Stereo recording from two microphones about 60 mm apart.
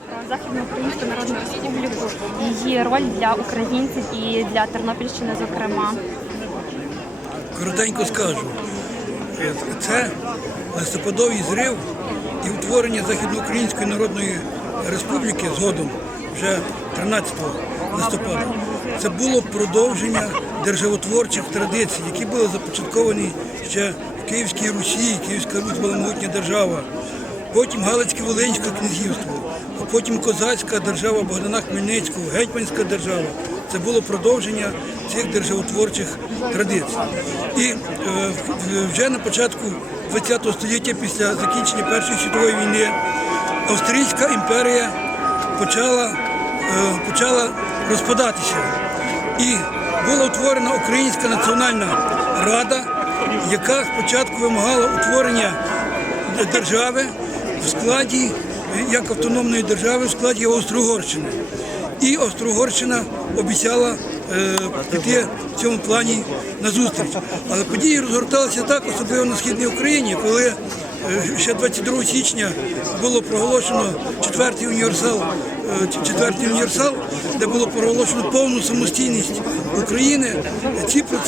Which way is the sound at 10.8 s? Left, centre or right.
Centre.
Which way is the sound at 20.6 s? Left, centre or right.
Centre.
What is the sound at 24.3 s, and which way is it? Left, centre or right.
Speech, centre.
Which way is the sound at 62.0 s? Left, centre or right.
Centre.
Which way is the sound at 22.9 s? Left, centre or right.
Centre.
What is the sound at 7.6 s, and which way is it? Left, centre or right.
Speech, centre.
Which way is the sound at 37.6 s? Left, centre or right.
Centre.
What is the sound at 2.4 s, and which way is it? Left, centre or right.
Speech, right.